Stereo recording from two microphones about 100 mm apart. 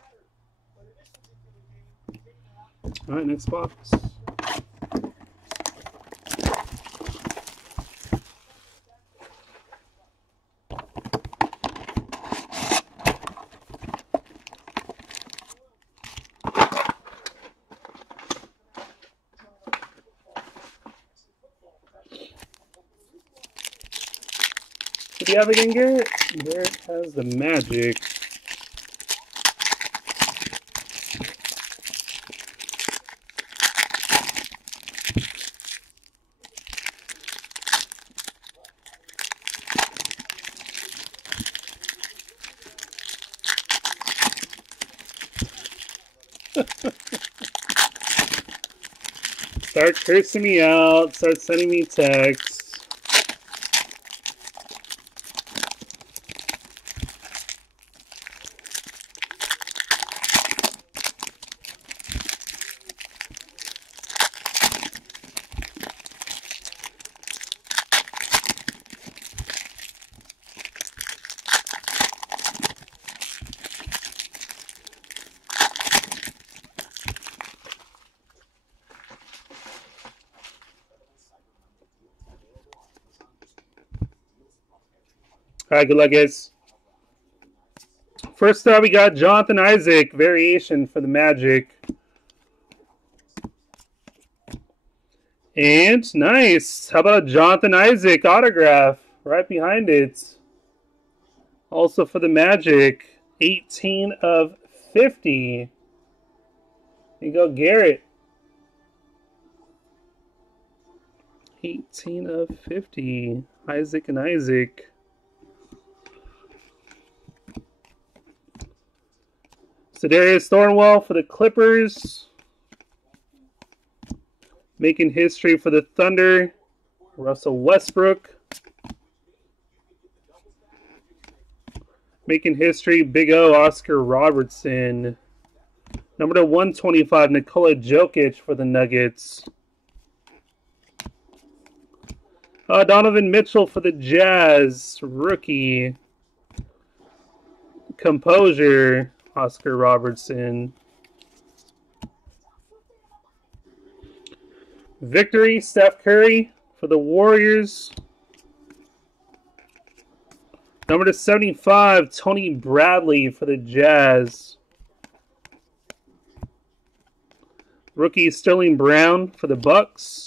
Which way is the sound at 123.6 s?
5° left (ahead or behind).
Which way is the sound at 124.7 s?
5° left (ahead or behind).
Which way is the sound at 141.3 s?
10° left (ahead or behind).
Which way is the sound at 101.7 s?
5° left (ahead or behind).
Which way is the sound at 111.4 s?
Centre (ahead or behind).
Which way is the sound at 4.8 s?
25° left (ahead or behind).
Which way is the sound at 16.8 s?
45° left (ahead or behind).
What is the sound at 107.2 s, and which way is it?
Speech, 20° left (ahead or behind).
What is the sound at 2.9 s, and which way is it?
Speech, centre (ahead or behind).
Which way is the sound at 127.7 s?
5° left (ahead or behind).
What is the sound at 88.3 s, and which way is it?
A man's voice, 5° left (ahead or behind).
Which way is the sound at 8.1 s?
20° left (ahead or behind).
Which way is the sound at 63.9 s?
5° left (ahead or behind).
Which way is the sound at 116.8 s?
20° left (ahead or behind).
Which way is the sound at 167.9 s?
10° left (ahead or behind).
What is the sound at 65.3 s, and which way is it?
Crumpling, 10° right (ahead or behind).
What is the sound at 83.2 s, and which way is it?
Chopping, 40° right (ahead or behind).